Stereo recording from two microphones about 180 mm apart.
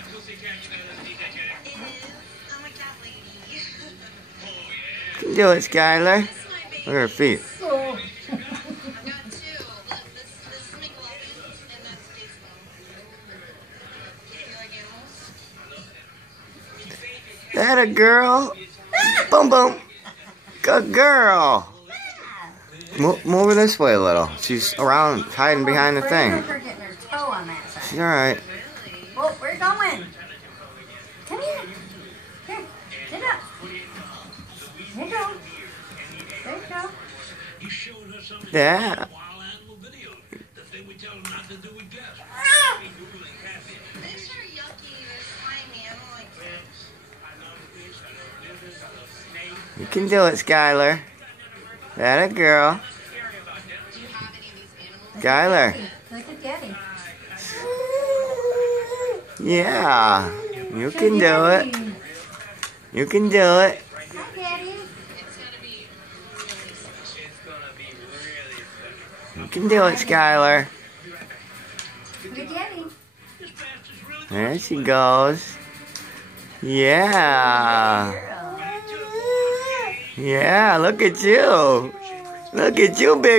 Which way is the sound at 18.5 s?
5° right (ahead or behind).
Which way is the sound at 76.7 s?
10° right (ahead or behind).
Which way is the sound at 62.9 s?
10° right (ahead or behind).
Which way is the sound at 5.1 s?
10° right (ahead or behind).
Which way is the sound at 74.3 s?
10° right (ahead or behind).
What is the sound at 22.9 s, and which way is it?
Speech, 15° right (ahead or behind).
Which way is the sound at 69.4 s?
10° right (ahead or behind).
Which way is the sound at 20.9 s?
15° right (ahead or behind).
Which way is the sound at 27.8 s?
15° right (ahead or behind).